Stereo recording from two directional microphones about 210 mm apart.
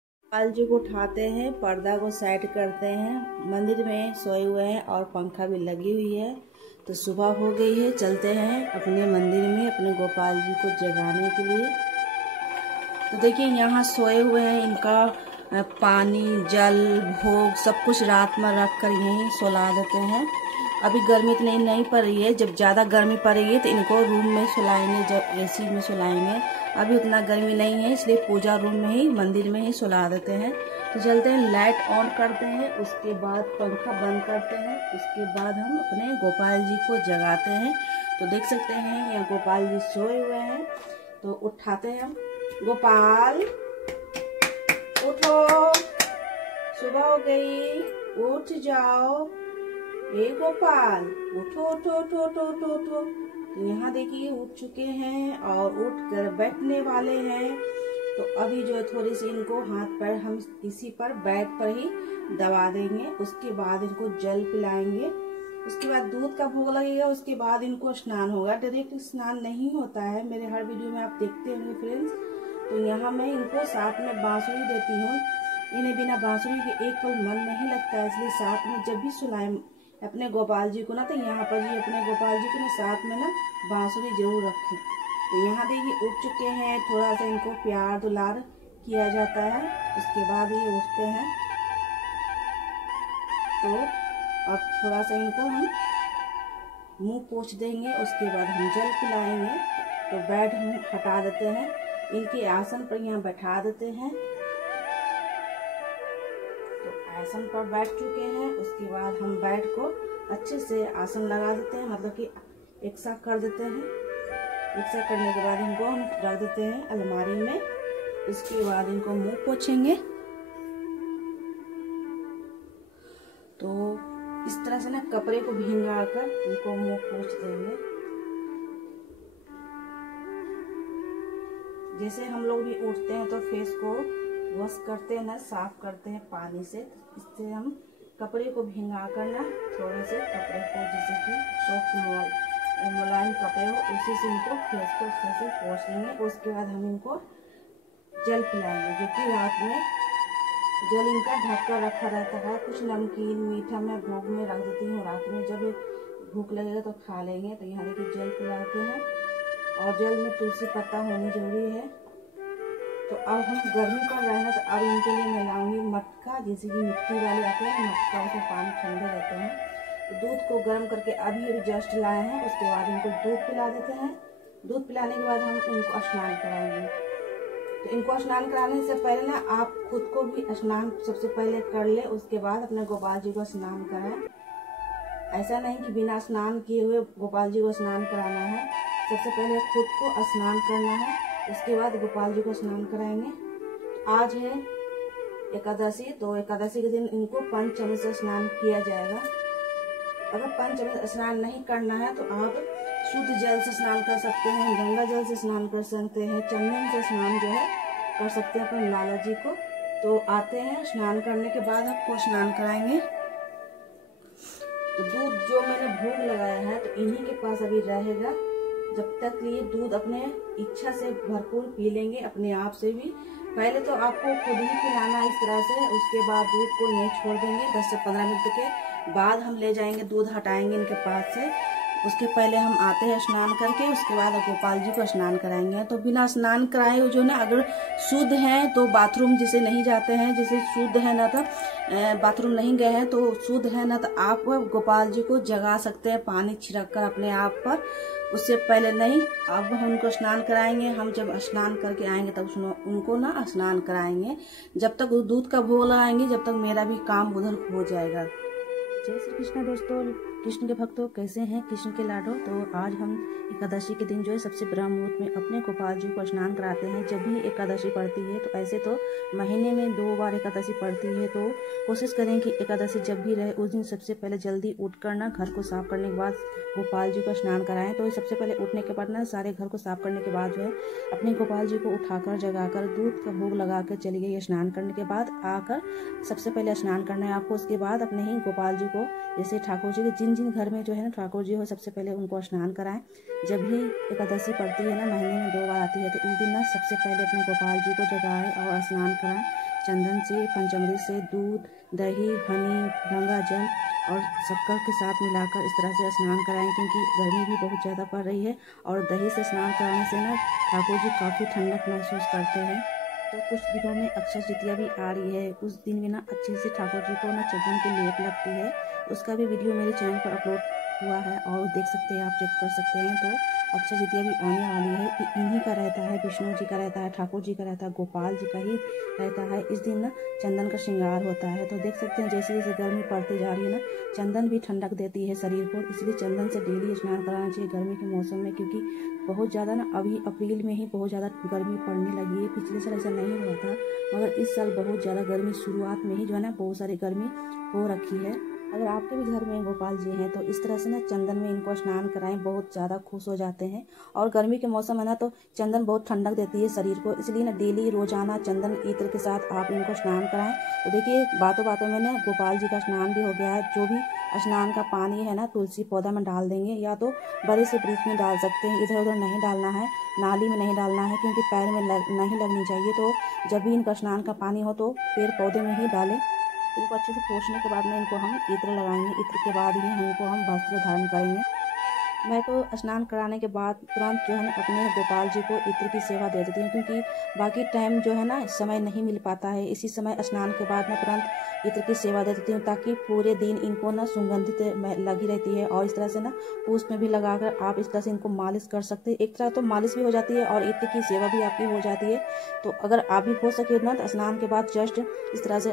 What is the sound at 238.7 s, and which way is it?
Speech, 25° right (ahead or behind).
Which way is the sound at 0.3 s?
35° right (ahead or behind).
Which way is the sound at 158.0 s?
45° left (ahead or behind).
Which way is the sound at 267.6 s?
Centre (ahead or behind).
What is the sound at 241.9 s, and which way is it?
Speech, 25° right (ahead or behind).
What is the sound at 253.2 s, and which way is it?
Speech, 20° right (ahead or behind).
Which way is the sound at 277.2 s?
Centre (ahead or behind).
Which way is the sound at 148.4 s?
45° left (ahead or behind).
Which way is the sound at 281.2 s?
Centre (ahead or behind).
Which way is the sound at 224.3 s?
45° left (ahead or behind).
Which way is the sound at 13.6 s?
45° right (ahead or behind).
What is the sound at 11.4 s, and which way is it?
Speech, 45° left (ahead or behind).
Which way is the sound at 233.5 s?
45° left (ahead or behind).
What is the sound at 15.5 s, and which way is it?
A woman's voice, 50° right (ahead or behind).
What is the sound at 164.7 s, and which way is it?
Speech, 45° left (ahead or behind).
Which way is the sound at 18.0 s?
45° right (ahead or behind).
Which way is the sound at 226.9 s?
45° left (ahead or behind).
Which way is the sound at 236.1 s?
20° right (ahead or behind).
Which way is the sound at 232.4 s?
25° right (ahead or behind).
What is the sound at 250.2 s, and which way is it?
Speech, 30° right (ahead or behind).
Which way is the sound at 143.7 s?
45° left (ahead or behind).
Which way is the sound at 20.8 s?
30° right (ahead or behind).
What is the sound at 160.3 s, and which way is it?
Speech, 45° left (ahead or behind).